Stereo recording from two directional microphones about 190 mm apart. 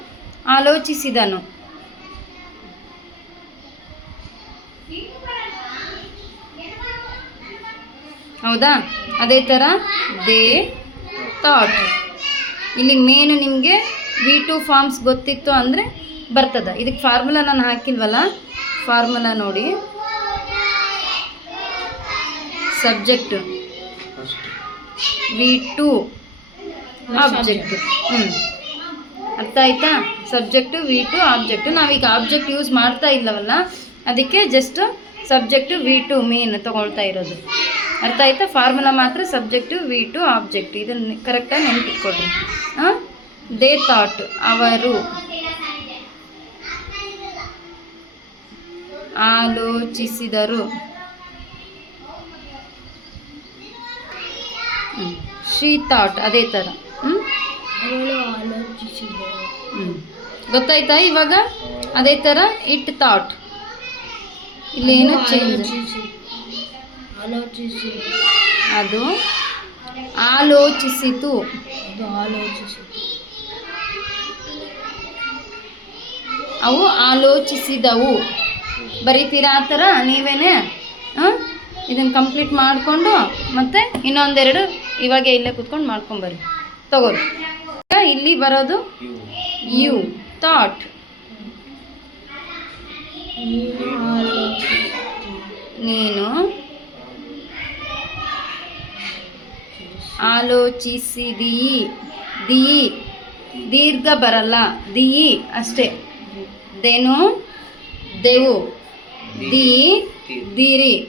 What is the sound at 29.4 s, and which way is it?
A woman's voice, 10° left (ahead or behind).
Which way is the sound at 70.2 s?
20° left (ahead or behind).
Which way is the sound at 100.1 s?
15° left (ahead or behind).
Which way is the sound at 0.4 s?
15° left (ahead or behind).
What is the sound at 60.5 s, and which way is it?
A woman's voice, 20° left (ahead or behind).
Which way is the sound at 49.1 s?
15° left (ahead or behind).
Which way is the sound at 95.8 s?
15° left (ahead or behind).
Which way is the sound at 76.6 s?
20° left (ahead or behind).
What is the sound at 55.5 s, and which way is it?
A woman's voice, 15° left (ahead or behind).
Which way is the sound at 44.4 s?
15° left (ahead or behind).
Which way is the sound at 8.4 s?
15° left (ahead or behind).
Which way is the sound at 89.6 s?
15° left (ahead or behind).